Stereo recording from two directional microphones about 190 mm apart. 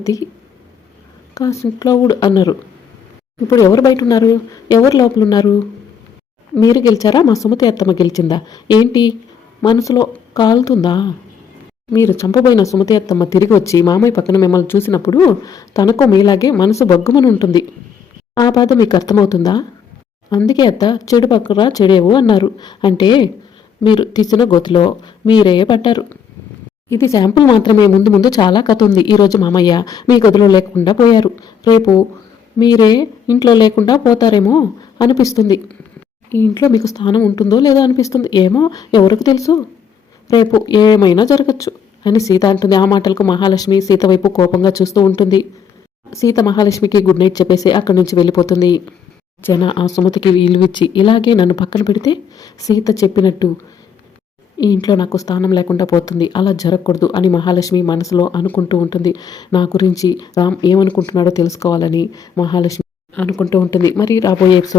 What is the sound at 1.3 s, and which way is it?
Speech, 15° left (ahead or behind).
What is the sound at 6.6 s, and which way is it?
Speech, 20° left (ahead or behind).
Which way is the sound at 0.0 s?
15° left (ahead or behind).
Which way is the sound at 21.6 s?
20° left (ahead or behind).